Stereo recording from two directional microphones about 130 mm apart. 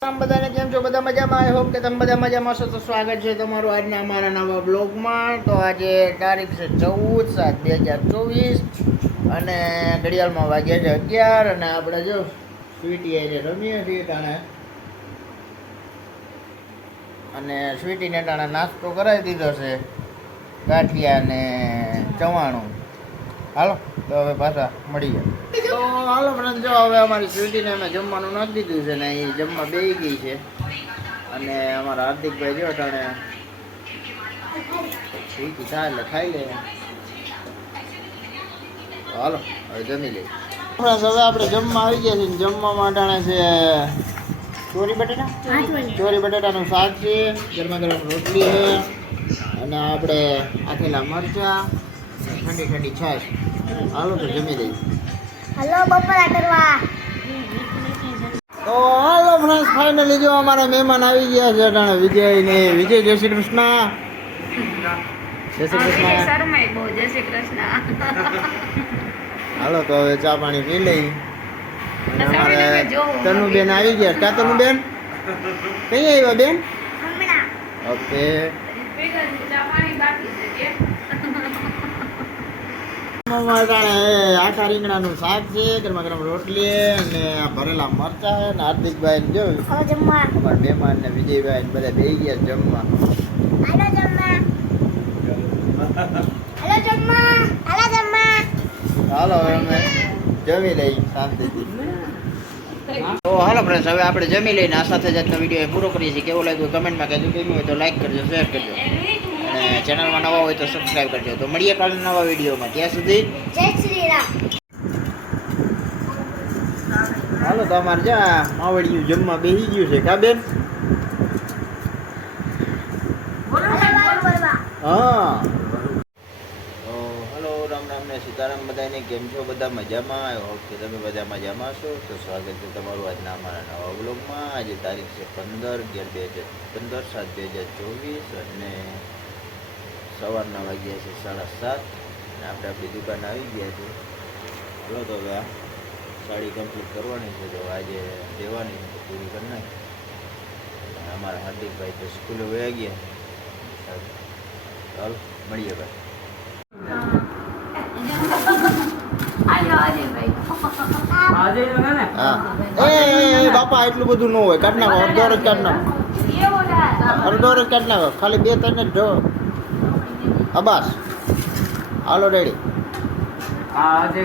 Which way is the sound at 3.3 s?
35° left (ahead or behind).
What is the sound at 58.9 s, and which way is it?
Speech, 20° right (ahead or behind).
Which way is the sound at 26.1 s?
10° left (ahead or behind).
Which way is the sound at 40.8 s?
5° left (ahead or behind).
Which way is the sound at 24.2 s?
5° right (ahead or behind).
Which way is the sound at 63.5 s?
45° right (ahead or behind).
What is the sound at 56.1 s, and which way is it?
A child's voice, 5° right (ahead or behind).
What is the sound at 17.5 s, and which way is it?
Speech, centre (ahead or behind).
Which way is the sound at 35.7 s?
Centre (ahead or behind).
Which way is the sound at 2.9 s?
20° left (ahead or behind).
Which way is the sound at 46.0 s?
10° right (ahead or behind).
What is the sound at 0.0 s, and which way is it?
Speech, 5° right (ahead or behind).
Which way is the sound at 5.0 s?
Centre (ahead or behind).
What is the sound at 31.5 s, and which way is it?
A man's voice, 15° left (ahead or behind).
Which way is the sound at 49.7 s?
Centre (ahead or behind).